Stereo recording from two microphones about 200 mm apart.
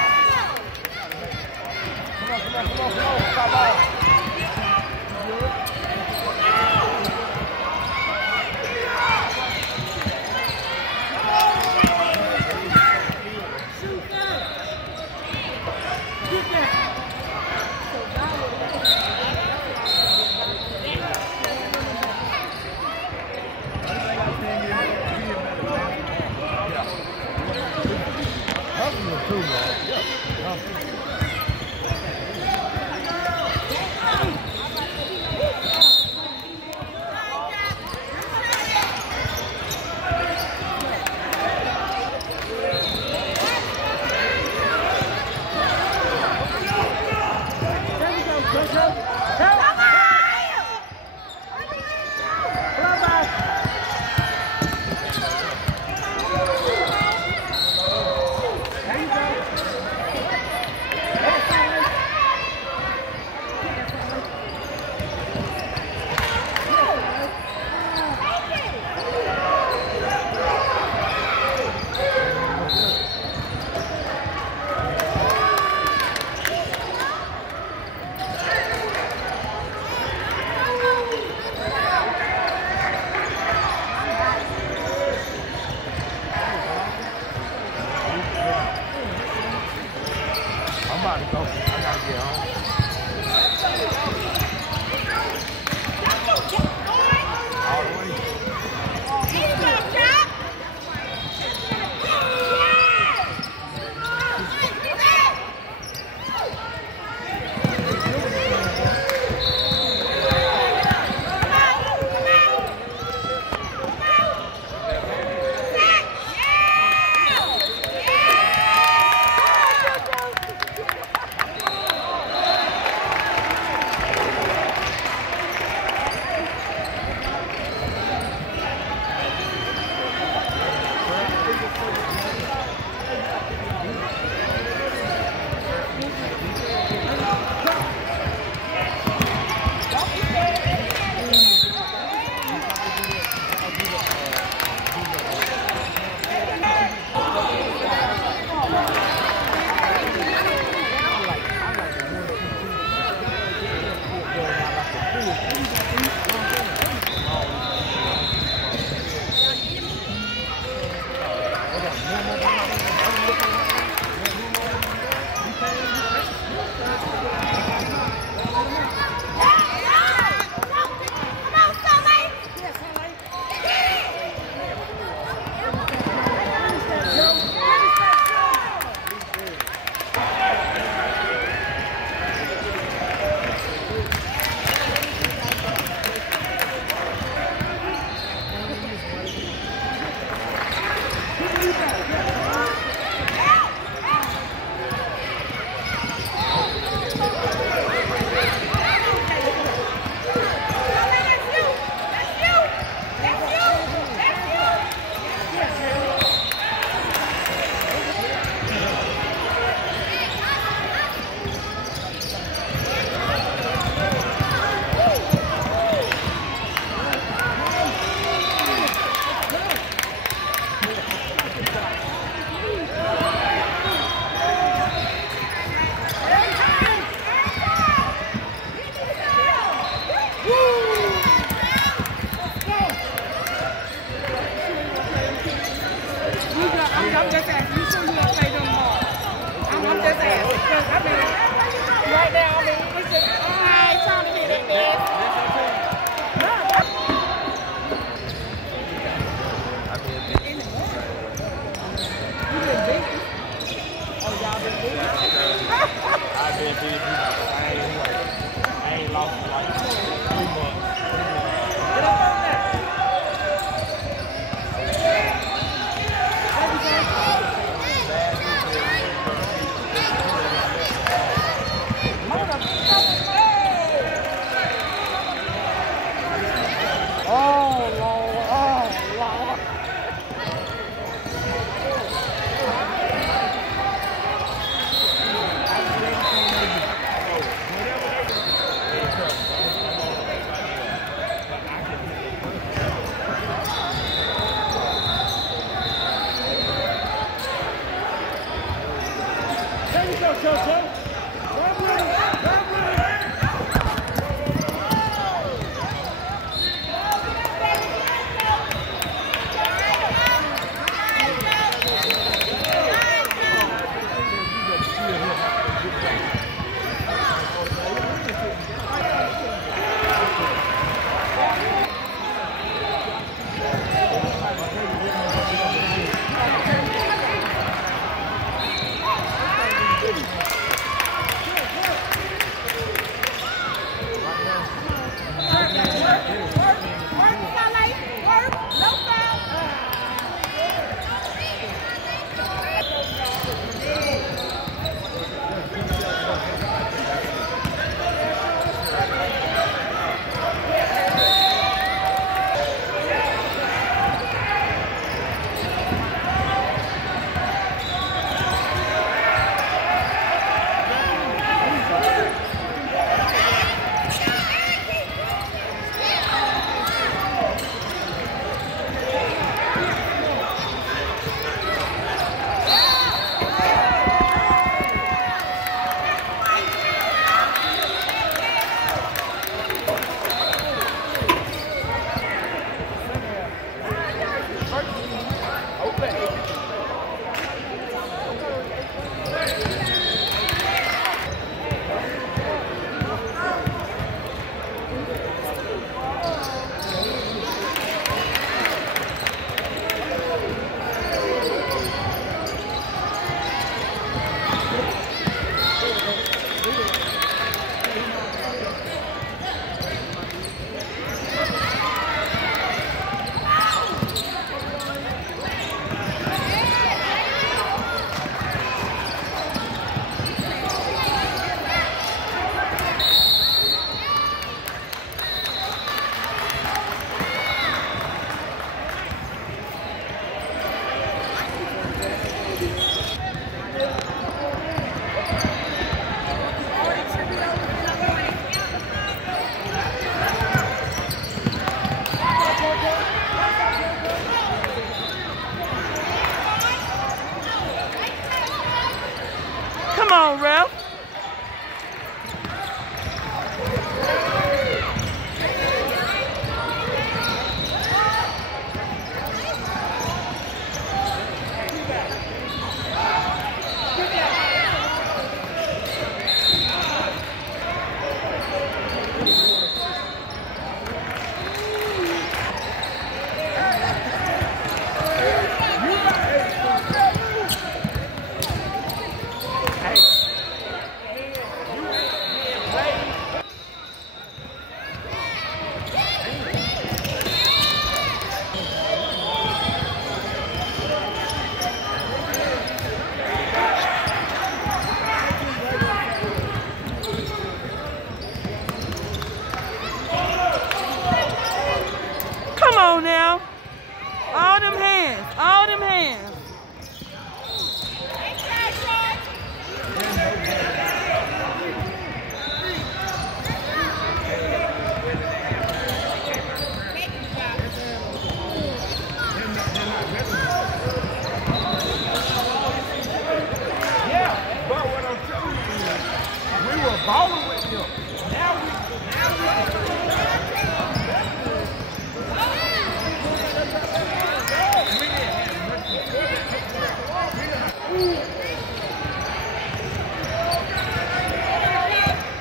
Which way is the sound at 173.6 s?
50° left (ahead or behind).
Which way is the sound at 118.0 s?
45° left (ahead or behind).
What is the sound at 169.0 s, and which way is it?
Basketball bounce, 60° left (ahead or behind).